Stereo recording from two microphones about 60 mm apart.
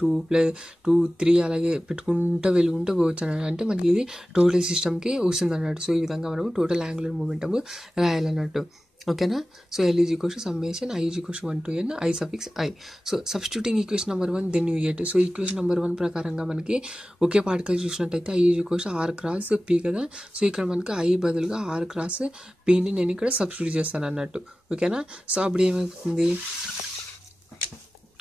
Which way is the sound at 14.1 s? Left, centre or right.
Centre.